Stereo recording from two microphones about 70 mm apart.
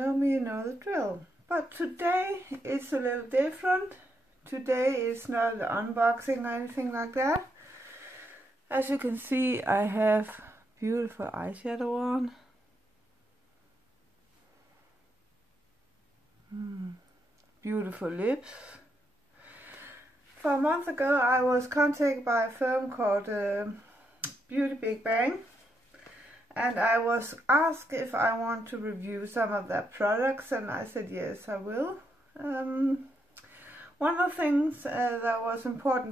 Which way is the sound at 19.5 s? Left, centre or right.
Right.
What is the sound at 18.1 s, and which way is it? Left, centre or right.
Speech, right.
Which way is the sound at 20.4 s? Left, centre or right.
Right.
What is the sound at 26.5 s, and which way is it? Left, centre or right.
Speech, right.